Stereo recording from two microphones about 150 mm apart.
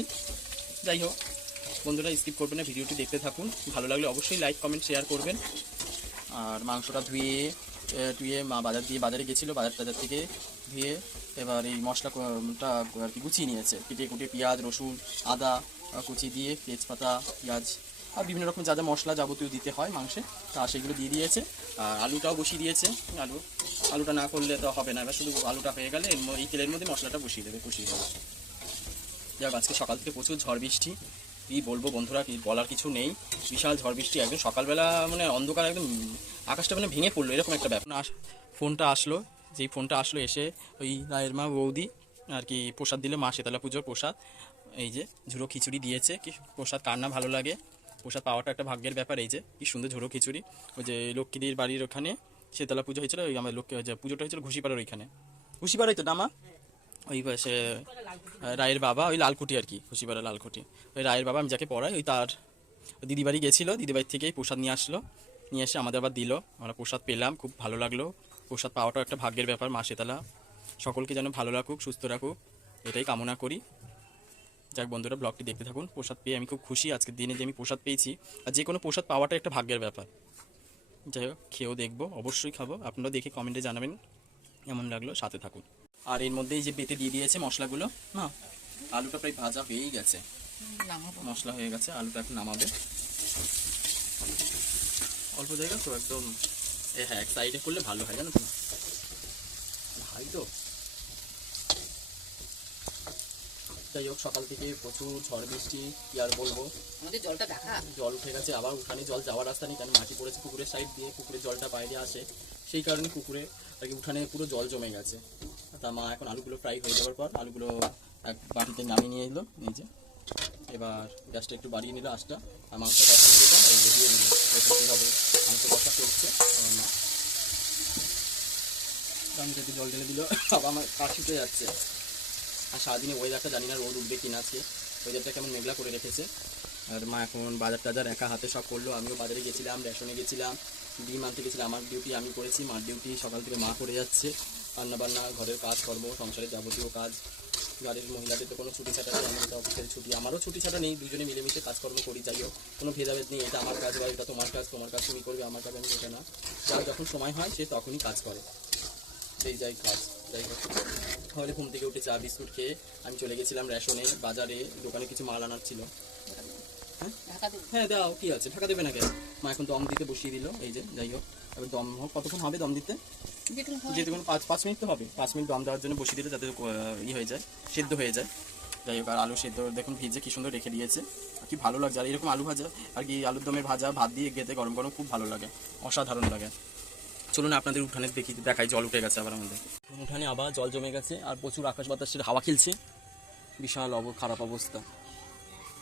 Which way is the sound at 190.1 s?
45° left (ahead or behind).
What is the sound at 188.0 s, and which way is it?
Speech, 15° left (ahead or behind).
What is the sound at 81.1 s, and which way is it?
A man's voice, 5° left (ahead or behind).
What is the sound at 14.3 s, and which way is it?
Speech, centre (ahead or behind).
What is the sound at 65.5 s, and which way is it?
A man's voice, 5° left (ahead or behind).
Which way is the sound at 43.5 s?
Centre (ahead or behind).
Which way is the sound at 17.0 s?
Centre (ahead or behind).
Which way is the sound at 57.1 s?
5° left (ahead or behind).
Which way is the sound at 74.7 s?
5° left (ahead or behind).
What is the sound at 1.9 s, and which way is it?
Speech, centre (ahead or behind).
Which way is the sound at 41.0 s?
25° right (ahead or behind).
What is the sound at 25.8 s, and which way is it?
Speech, 5° right (ahead or behind).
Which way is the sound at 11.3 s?
Centre (ahead or behind).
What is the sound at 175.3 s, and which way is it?
Speech, 20° left (ahead or behind).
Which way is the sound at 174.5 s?
35° left (ahead or behind).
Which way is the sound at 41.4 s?
5° right (ahead or behind).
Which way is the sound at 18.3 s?
5° right (ahead or behind).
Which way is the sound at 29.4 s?
Centre (ahead or behind).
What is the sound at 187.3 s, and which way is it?
Speech, centre (ahead or behind).